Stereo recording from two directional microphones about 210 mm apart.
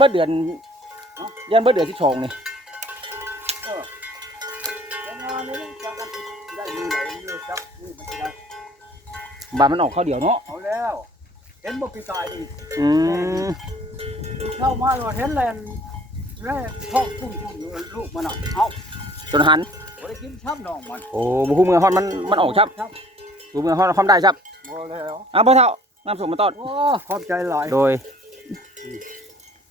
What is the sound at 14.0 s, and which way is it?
Cowbell, 30° right (ahead or behind).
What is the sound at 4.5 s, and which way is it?
Cowbell, 5° right (ahead or behind).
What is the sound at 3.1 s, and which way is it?
Cowbell, 10° right (ahead or behind).